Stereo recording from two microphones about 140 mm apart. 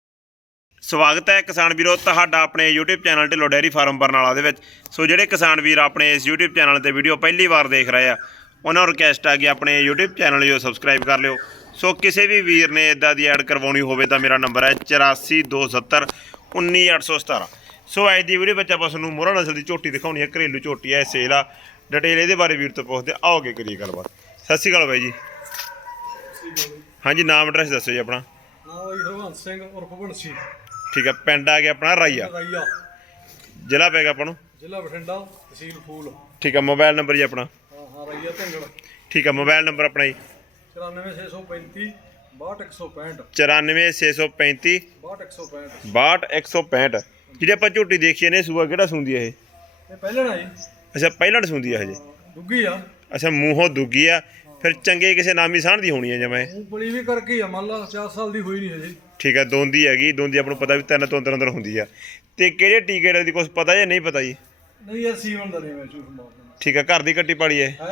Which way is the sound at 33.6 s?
5° right (ahead or behind).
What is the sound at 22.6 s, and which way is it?
A man's voice, 5° right (ahead or behind).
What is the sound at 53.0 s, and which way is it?
A man's voice, centre (ahead or behind).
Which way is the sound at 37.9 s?
20° right (ahead or behind).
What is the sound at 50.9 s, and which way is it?
A man's voice, centre (ahead or behind).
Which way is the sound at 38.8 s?
5° right (ahead or behind).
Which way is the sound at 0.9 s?
Centre (ahead or behind).